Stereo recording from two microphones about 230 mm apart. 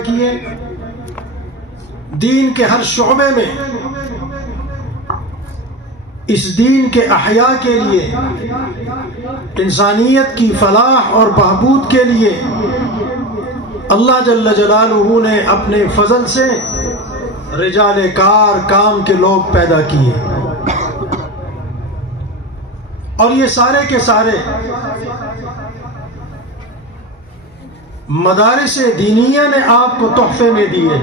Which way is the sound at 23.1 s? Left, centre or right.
Left.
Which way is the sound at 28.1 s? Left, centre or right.
Left.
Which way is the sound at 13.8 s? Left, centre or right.
Left.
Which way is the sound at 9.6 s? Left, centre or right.
Left.